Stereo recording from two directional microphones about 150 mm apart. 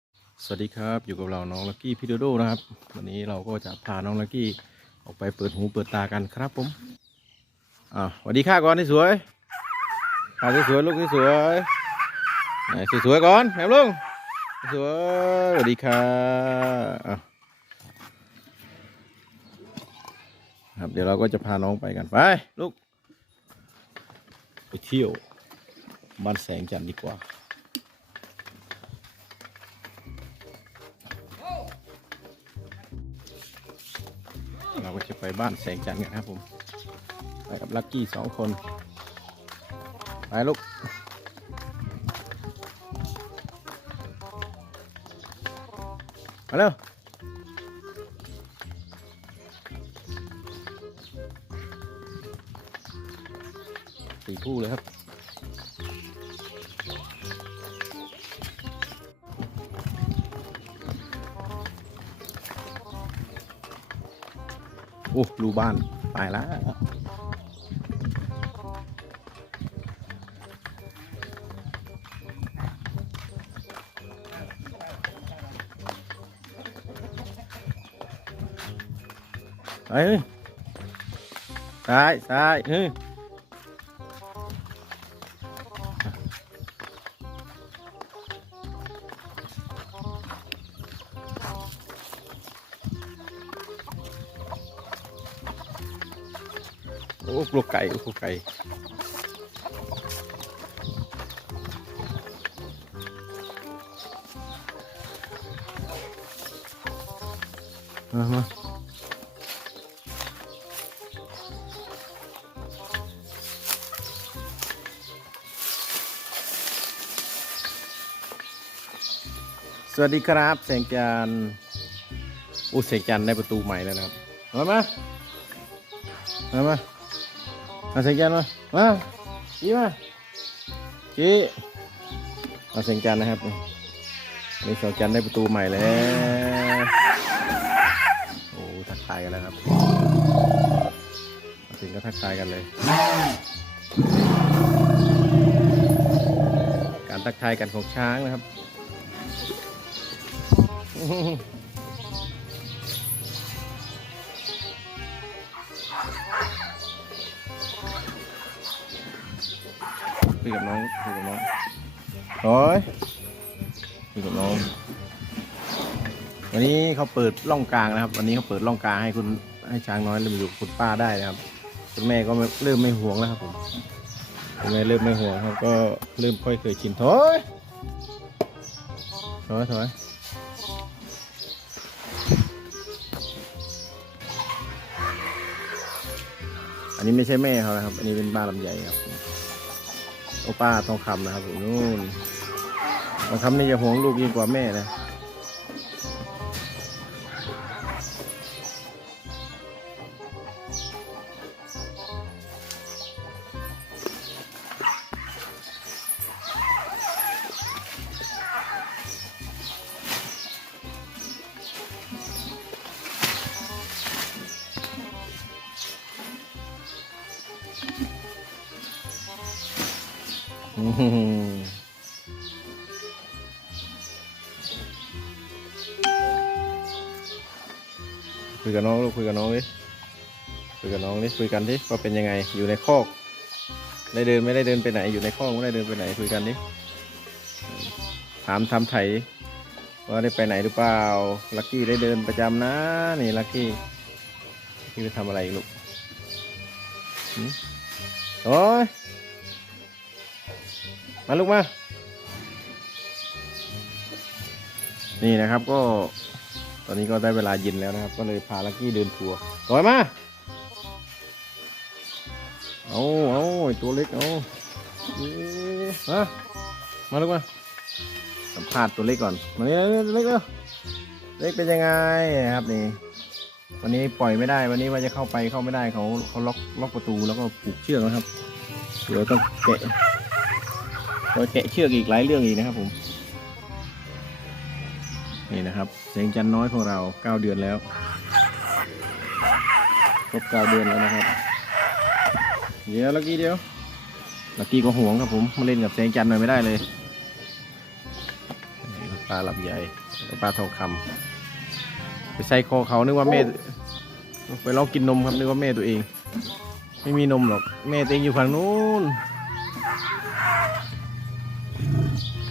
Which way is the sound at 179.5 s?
25° right (ahead or behind).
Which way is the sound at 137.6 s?
Centre (ahead or behind).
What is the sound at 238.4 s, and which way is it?
Speech, 5° right (ahead or behind).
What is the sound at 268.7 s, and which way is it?
Speech, 5° right (ahead or behind).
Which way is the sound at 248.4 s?
20° right (ahead or behind).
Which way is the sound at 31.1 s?
25° right (ahead or behind).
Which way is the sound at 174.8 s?
55° right (ahead or behind).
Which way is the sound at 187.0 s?
20° right (ahead or behind).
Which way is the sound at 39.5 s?
5° left (ahead or behind).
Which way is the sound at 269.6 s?
30° right (ahead or behind).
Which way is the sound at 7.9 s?
Centre (ahead or behind).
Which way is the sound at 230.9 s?
Centre (ahead or behind).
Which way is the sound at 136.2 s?
15° right (ahead or behind).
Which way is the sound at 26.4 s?
50° right (ahead or behind).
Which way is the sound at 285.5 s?
5° left (ahead or behind).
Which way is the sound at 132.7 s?
25° right (ahead or behind).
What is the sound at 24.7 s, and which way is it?
Speech, 50° right (ahead or behind).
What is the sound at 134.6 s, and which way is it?
Speech, 5° right (ahead or behind).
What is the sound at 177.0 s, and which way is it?
Speech, 25° right (ahead or behind).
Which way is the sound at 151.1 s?
20° right (ahead or behind).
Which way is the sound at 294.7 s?
5° left (ahead or behind).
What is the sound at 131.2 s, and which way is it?
Speech, 30° right (ahead or behind).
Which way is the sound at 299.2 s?
5° right (ahead or behind).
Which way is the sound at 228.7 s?
10° right (ahead or behind).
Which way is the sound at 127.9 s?
20° right (ahead or behind).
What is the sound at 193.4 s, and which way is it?
Speech, 20° right (ahead or behind).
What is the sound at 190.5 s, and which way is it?
Speech, 15° right (ahead or behind).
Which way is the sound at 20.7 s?
15° left (ahead or behind).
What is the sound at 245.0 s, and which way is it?
Speech, 5° right (ahead or behind).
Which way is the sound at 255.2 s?
10° right (ahead or behind).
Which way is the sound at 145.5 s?
25° right (ahead or behind).